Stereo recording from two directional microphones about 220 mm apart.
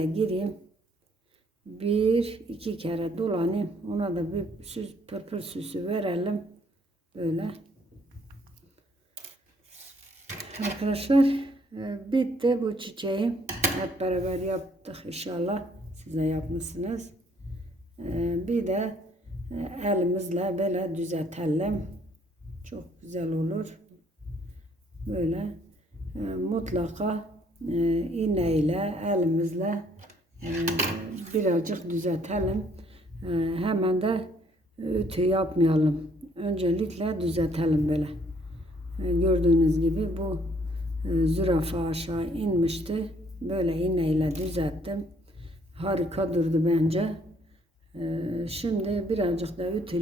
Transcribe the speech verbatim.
gireyim. Bir iki kere dolanayım. Ona da bir süs, pırpır süsü verelim. Böyle. Arkadaşlar bitti bu çiçeği. Hep beraber yaptık inşallah. Siz de yapmışsınız. Bir de elimizle böyle düzeltelim. Çok güzel olur. Böyle mutlaka iğneyle elimizle birazcık düzeltelim. Hemen de ütü yapmayalım. Öncelikle düzeltelim böyle. Gördüğünüz gibi bu zürafa aşağı inmişti. Böyle iğneyle düzelttim. Harika durdu bence. Şimdi birazcık da ütü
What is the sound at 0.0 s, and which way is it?
Speech, 25° right (ahead or behind).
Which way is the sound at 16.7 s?
30° right (ahead or behind).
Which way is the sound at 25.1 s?
30° right (ahead or behind).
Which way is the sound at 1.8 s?
25° right (ahead or behind).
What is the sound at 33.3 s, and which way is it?
Mantra, 25° right (ahead or behind).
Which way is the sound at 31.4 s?
35° right (ahead or behind).